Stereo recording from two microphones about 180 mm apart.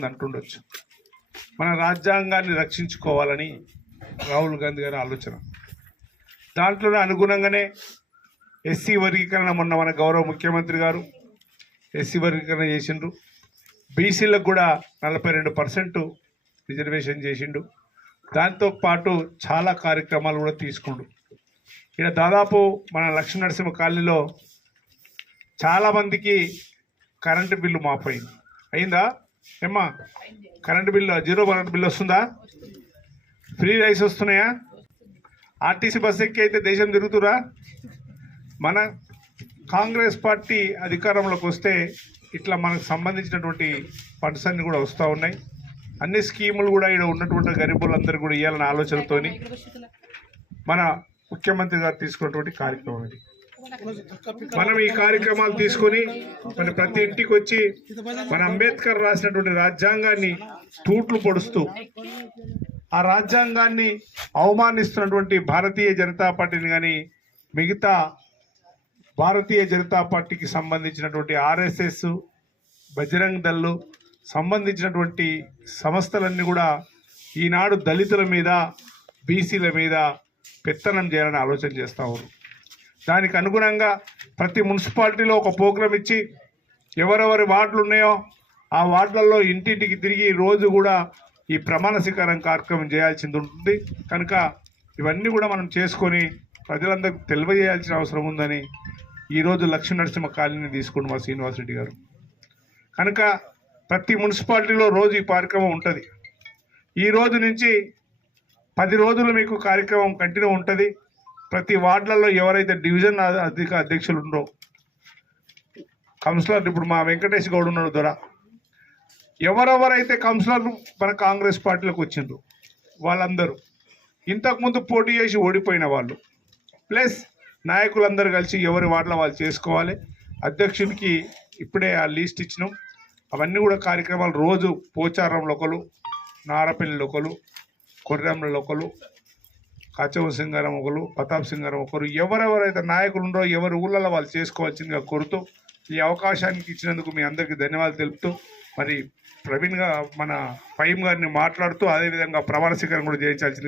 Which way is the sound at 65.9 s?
5° right (ahead or behind).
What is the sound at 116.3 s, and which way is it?
A man's voice, 5° left (ahead or behind).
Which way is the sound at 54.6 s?
55° right (ahead or behind).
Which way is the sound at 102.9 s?
5° left (ahead or behind).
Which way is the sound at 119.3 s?
5° left (ahead or behind).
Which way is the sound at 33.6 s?
5° left (ahead or behind).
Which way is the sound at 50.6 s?
10° right (ahead or behind).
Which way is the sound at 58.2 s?
60° right (ahead or behind).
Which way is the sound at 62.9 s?
35° right (ahead or behind).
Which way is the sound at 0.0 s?
5° left (ahead or behind).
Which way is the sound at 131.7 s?
5° left (ahead or behind).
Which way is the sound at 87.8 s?
10° left (ahead or behind).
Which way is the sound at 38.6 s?
5° left (ahead or behind).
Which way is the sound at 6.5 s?
5° left (ahead or behind).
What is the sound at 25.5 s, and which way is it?
A man's voice, 5° left (ahead or behind).